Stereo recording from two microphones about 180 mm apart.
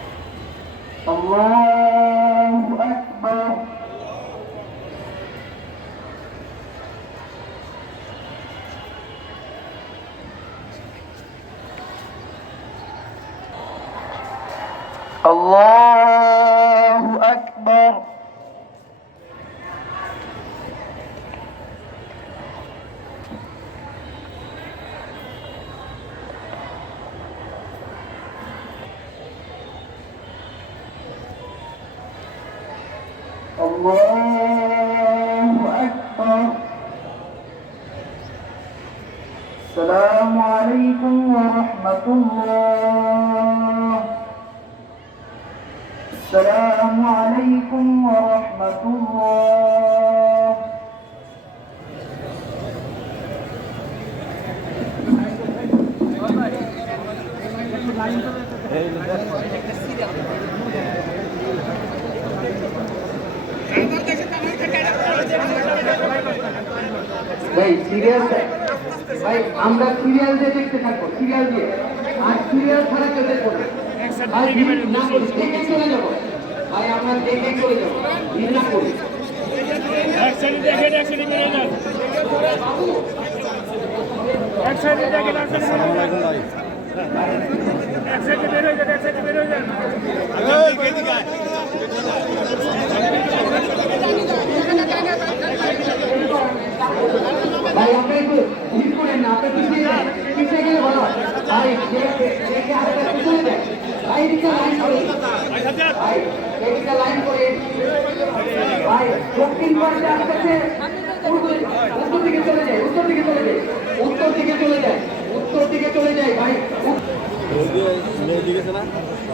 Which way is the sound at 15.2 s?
5° right (ahead or behind).